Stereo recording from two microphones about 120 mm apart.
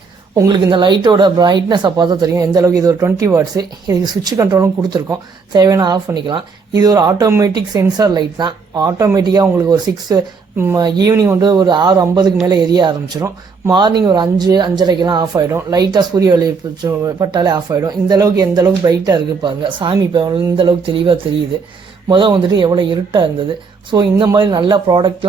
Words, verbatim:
உங்களுக்கு இந்த லைட்டோட பிரைட்னஸை பார்த்தா தெரியும் எந்த அளவுக்கு. இது ஒரு டுவெண்ட்டி வாட்ஸு. இதுக்கு சுவிட்ச் கண்ட்ரோலும் கொடுத்துருக்கோம், தேவையான ஆஃப் பண்ணிக்கலாம். இது ஒரு ஆட்டோமேட்டிக் சென்சார் லைட் தான். ஆட்டோமேட்டிக்காக உங்களுக்கு ஒரு சிக்ஸ் ஈவினிங் வந்து ஒரு ஆறு ஐம்பதுக்கு மேலே எரிய ஆரம்பிச்சிடும். மார்னிங் ஒரு அஞ்சு அஞ்சரைக்கெல்லாம் ஆஃப் ஆகிடும். லைட்டாக சூரிய ஒளி பட்டாலே ஆஃப் ஆகிடும். இந்த அளவுக்கு எந்த அளவுக்கு பிரைட்டாக இருக்குது பாருங்கள். சாமி இப்போ இந்த அளவுக்கு தெளிவாக தெரியுது. முதல் வந்துட்டு எவ்வளோ இருட்டாக இருந்தது. ஸோ இந்த மாதிரி நல்ல ப்ராடக்ட்லாம்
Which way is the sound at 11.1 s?
25° right (ahead or behind).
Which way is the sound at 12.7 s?
35° right (ahead or behind).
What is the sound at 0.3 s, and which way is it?
Speech, 35° right (ahead or behind).